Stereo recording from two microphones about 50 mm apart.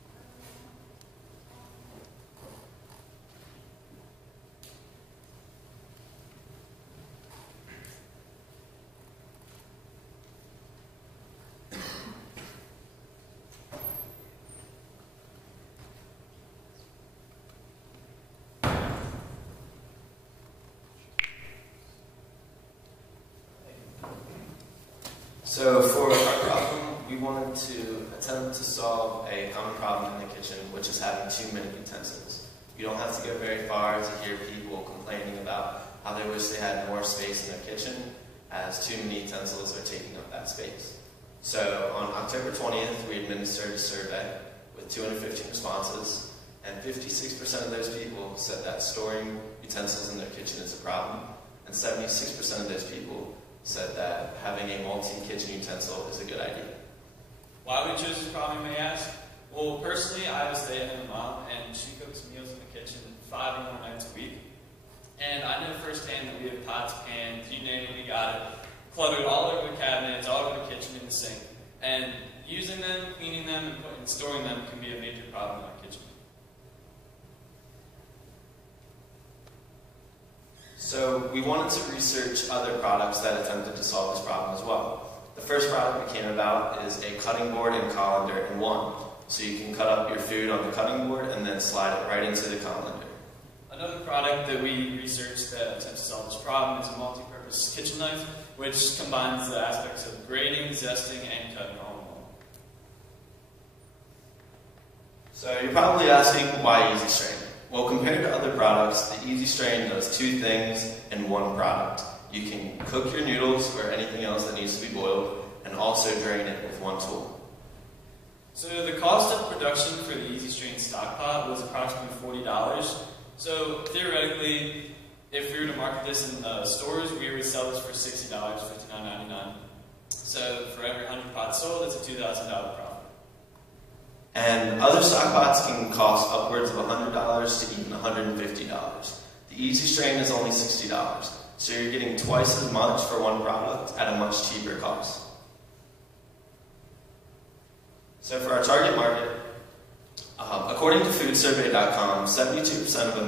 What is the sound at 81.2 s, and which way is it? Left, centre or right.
A man's voice, left.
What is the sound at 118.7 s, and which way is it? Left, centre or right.
A man's voice, left.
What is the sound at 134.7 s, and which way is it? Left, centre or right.
A man's voice, left.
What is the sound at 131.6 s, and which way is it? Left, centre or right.
A man's voice, left.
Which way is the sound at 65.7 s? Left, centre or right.
Left.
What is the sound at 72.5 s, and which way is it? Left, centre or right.
A man's voice, left.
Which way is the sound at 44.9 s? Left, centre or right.
Left.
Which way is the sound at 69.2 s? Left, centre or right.
Left.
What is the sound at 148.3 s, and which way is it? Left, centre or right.
A man's voice, left.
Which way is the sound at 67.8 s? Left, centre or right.
Centre.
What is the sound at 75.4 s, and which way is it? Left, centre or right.
A man's voice, centre.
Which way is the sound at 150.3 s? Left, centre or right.
Left.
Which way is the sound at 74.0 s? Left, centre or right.
Left.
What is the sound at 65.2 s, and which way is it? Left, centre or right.
A man's voice, left.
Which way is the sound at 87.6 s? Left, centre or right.
Left.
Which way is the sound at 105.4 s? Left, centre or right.
Left.